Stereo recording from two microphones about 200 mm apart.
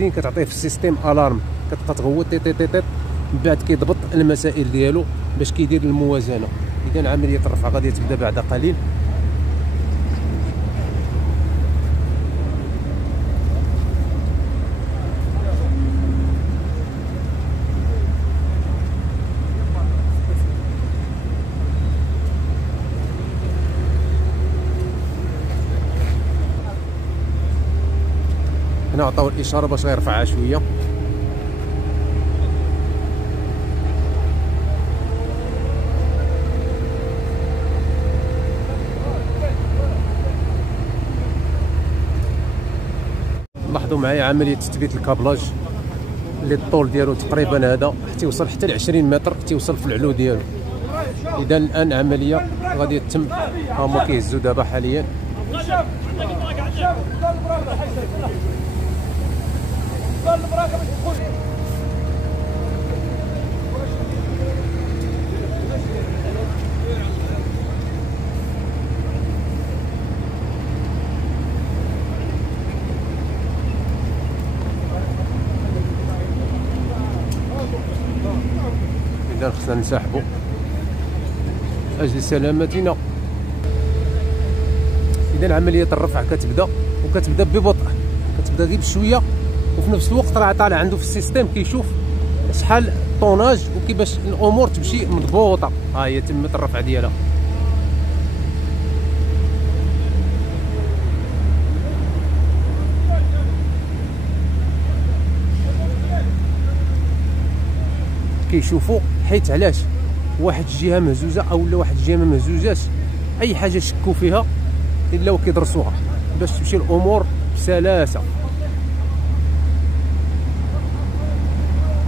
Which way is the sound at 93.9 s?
25° right (ahead or behind).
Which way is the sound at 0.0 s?
15° right (ahead or behind).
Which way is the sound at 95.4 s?
10° right (ahead or behind).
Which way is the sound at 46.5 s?
15° right (ahead or behind).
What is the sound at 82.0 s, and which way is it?
Speech, 5° right (ahead or behind).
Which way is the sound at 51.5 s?
20° right (ahead or behind).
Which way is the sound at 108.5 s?
15° right (ahead or behind).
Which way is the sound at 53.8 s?
10° right (ahead or behind).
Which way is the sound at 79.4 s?
5° right (ahead or behind).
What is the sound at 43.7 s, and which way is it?
Speech, 10° right (ahead or behind).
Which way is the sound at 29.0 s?
15° right (ahead or behind).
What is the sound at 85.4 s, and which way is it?
Speech, 10° right (ahead or behind).